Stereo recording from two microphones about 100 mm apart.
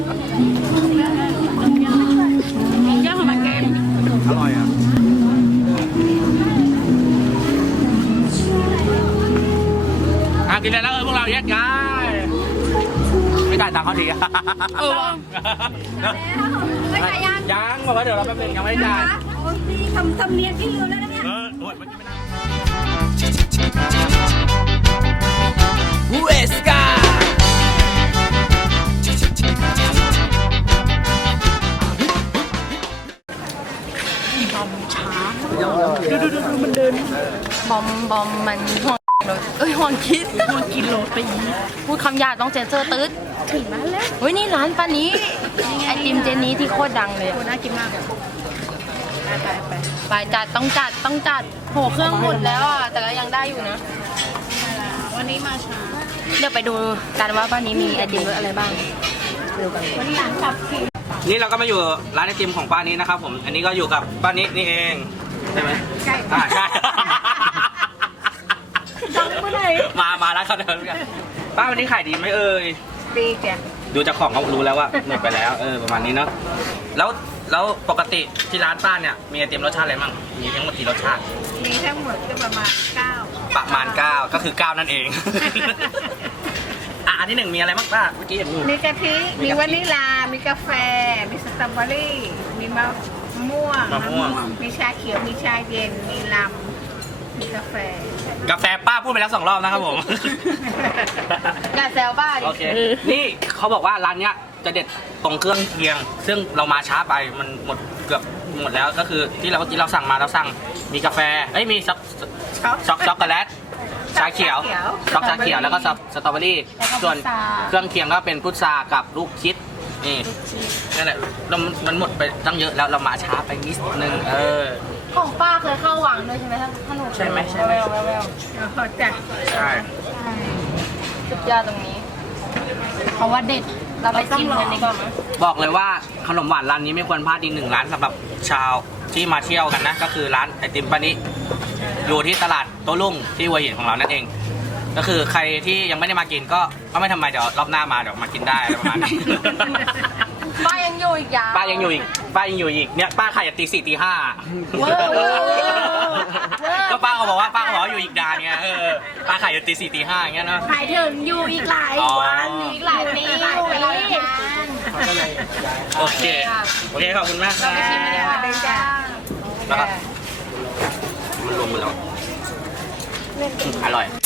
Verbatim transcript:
ย่างของมันเกมอร่อยอ่ะอ่ะกินอะไรแล้วเออพวกเราแยกย้ายไม่ได้ตังค์เขาดีอ่ะเออไม่จ่ายยังยังบอกว่าเดี๋ยวเราแป๊บนึงยังไม่จ่ายทำทำเนียนที่ลืมแล้วนะเนี่ยเออโอ้ยมันไม่ได้เวสกาบอมช้าดูดูดูมันเดินบอมบอมมันห่วงรถเอ้ยห่วงคิดห่วงกินโลตีพูดคำหยาบต้องเจอเจอตืดถึงร้านแล้วเฮ้ยนี่ร้านป้านี้ไอติมเจนนี้ที่โคตรดังเลยน่ากินมากเลยไปไปไปจัดต้องจัดต้องจัดโหเครื่องหมดแล้วอ่ะแต่ก็ยังได้อยู่นะวันนี้มาช้าเดี๋ยวไปดูกันว่าบ้านนี้มีไอติมรสอะไรบ้างดูกันวันนี้ร้านขับขี่นี่เราก็มาอยู่ร้านไอติมของป้านี้นะครับผมอันนี้ก็อยู่กับป้านี้นี่เองใช่ไหมใช่อ่าใช่จังเมื่อไหร่มามาแล้วเขาเดินกันป้าวันนี้ขายดีไหมเอ่ยดีแกดูจากของเขารู้แล้วว่าหมดไปแล้วเออประมาณนี้เนาะแล้วแล้วปกติที่ร้านป้าเนี่ยมีไอติมรสชาติอะไรมั่งมีทั้งหมดกี่รสชาติมีทั้งหมดก็ประมาณเก้าประมาณเก้าก็คือเก้านั่นเองอ่ะอันที่หนึ่งมีอะไรบ้างป้าเมื่อกี้เห็นมีกะทิมีวานิลามีกาแฟมีสตรอเบอรี่มีมะม่วงมะม่วงมีชาเขียวมีชาเย็นมีลำมีกาแฟกาแฟป้าพูดไปแล้วสองรอบนะครับผมกาแฟป้าโอเคนี่เขาบอกว่าร้านเนี้ยจะเด็ดตรงเครื่องเคียงซึ่งเรามาช้าไปมันหมดเกือบหมดแล้วก็คือที่เราที่เราสั่งมาเราสั่งมีกาแฟเอ้ยมีช็อกช็อกช็อกโกแลตชาเขียวช็อกชาเขียวแล้วก็สตรอเบอรี่ส่วนเครื่องเคียงก็เป็นพุทรากับลูกชิดนี่นั่นแหละเรามันหมดไปตั้งเยอะแล้วเรามาช้าไปนิดนึงเออของป้าเคยเข้าวังด้วยใช่ไหมท่านหนูใช่ไหมใช่ไหมจ้ะใช่สุดยอดตรงนี้เพราะว่าเด็ดเราไปชิมกันดีกว่าบอกเลยว่าขนมหวานร้านนี้ไม่ควรพลาดอีกหนึ่งร้านสำหรับชาวที่มาเที่ยวกันนะก็คือร้านไอติมป้านี้อยู่ที่ตลาดโต้รุ่งที่หัวหินของเรานั่นเองก็คือใครที่ยังไม่ได้มากินก็ก็ไม่ทำไมเดี๋ยวรอบหน้ามาเดี๋ยวมากินได้ประมาณนี้ป้ายังอยู่อีกยาวป้ายังอยู่อีกป้ายังอยู่อีกเนี่ยป้าขายตีสี่ตีห้าก็ป้าเขาบอกว่าป้าเขาบอกอยู่อีกนานเงี้ยเออป้าขายตีสี่ตีห้าอย่างเงี้ยเนาะขายถึงอยู่อีกหลายวันอีกหลายปีหลายปีโอเคโอเคขอบคุณมากครับแล้วก็มันรวมหมดแล้วอร่อย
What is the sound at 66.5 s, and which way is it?
Snicker, 10° left (ahead or behind).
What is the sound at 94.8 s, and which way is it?
Speech, 10° right (ahead or behind).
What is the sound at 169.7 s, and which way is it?
A man's voice, 5° right (ahead or behind).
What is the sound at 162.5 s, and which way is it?
Speech, 15° right (ahead or behind).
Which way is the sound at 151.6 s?
Centre (ahead or behind).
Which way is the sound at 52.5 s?
10° left (ahead or behind).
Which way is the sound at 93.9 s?
Centre (ahead or behind).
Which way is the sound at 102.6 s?
5° left (ahead or behind).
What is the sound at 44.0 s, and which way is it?
A woman's voice, 5° left (ahead or behind).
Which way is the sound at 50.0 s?
Centre (ahead or behind).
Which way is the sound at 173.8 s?
5° right (ahead or behind).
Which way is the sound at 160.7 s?
15° left (ahead or behind).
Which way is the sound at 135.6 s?
15° right (ahead or behind).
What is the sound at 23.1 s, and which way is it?
Music, 5° right (ahead or behind).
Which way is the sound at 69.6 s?
5° left (ahead or behind).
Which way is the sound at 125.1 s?
20° right (ahead or behind).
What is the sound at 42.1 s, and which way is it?
A woman's voice, 10° left (ahead or behind).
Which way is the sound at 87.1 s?
Centre (ahead or behind).